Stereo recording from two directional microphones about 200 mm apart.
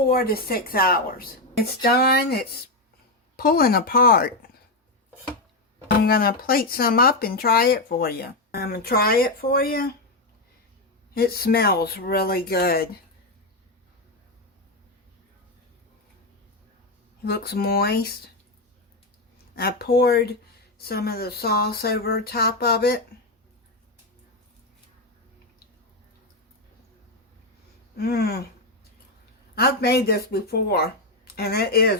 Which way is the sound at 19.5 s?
50° left (ahead or behind).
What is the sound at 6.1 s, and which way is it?
Speech, 50° left (ahead or behind).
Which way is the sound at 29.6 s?
50° left (ahead or behind).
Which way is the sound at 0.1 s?
45° left (ahead or behind).